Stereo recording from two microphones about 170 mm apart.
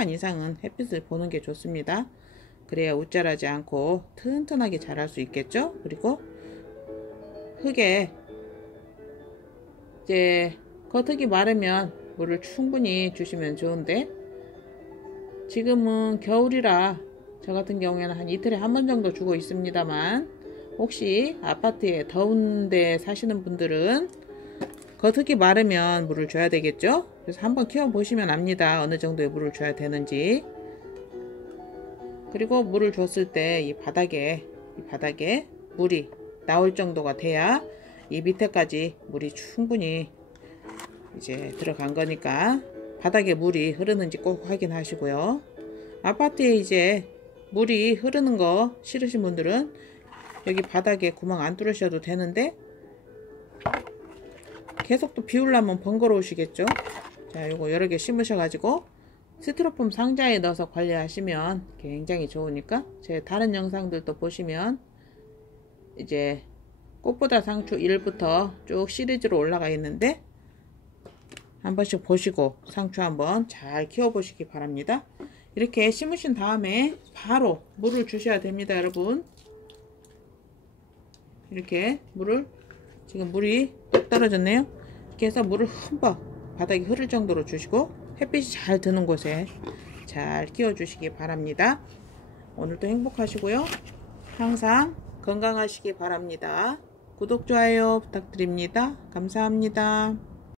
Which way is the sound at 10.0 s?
55° left (ahead or behind).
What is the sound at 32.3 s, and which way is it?
Speech, 50° left (ahead or behind).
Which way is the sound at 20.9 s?
55° left (ahead or behind).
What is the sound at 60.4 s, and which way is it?
Speech, 55° left (ahead or behind).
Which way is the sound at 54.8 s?
50° left (ahead or behind).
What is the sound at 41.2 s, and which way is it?
Speech, 50° left (ahead or behind).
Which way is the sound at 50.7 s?
50° left (ahead or behind).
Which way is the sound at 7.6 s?
55° left (ahead or behind).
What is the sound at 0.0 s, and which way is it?
Speech, 50° left (ahead or behind).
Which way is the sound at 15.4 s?
55° left (ahead or behind).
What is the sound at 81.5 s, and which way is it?
Speech, 65° left (ahead or behind).